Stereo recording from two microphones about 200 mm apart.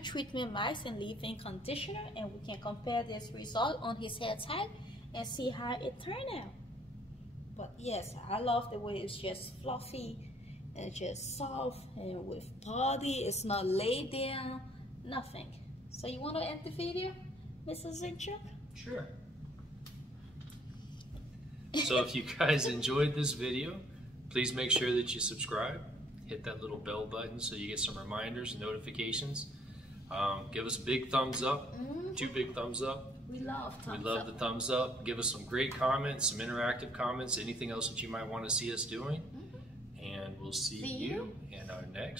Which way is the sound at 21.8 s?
Centre (ahead or behind).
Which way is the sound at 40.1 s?
Centre (ahead or behind).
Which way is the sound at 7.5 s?
35° left (ahead or behind).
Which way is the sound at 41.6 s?
5° right (ahead or behind).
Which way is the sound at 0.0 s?
20° left (ahead or behind).